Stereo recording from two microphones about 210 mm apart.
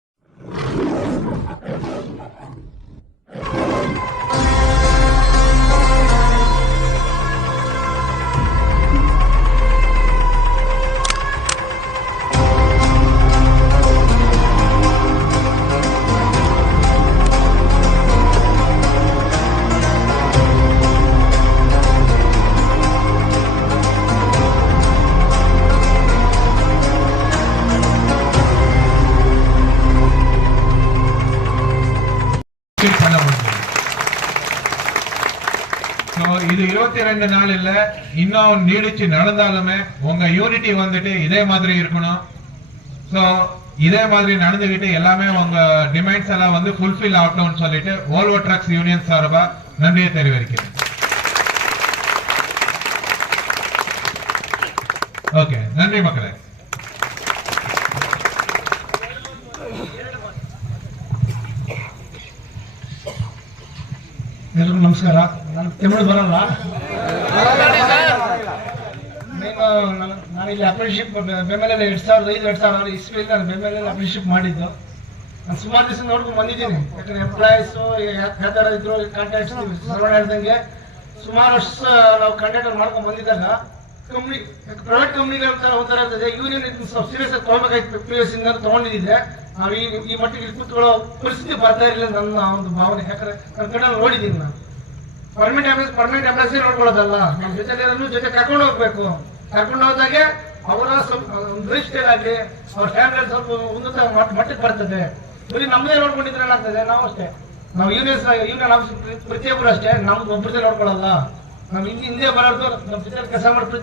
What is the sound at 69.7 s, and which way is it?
A man's voice, 55° left (ahead or behind).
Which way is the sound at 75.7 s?
60° left (ahead or behind).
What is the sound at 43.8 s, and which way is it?
A man's voice, 60° left (ahead or behind).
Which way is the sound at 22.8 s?
Centre (ahead or behind).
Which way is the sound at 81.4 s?
60° left (ahead or behind).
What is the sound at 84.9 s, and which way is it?
A man's voice, 60° left (ahead or behind).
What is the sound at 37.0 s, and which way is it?
A man's voice, 55° left (ahead or behind).